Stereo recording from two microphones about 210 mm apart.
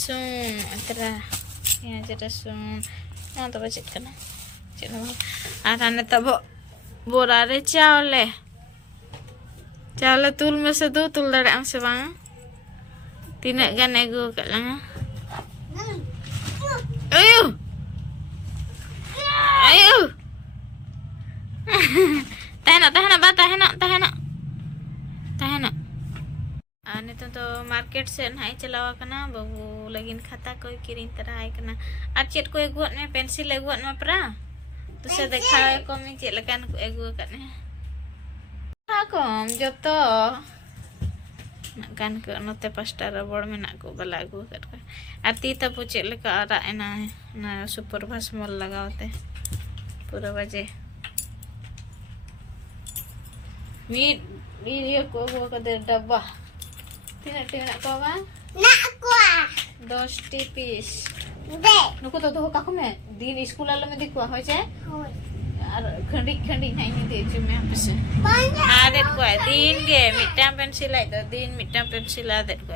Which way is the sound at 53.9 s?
20° left (ahead or behind).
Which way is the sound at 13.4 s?
10° right (ahead or behind).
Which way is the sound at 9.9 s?
10° right (ahead or behind).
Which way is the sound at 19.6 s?
5° right (ahead or behind).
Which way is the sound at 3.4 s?
5° right (ahead or behind).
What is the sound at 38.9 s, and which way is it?
Speech, 5° right (ahead or behind).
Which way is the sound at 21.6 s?
5° right (ahead or behind).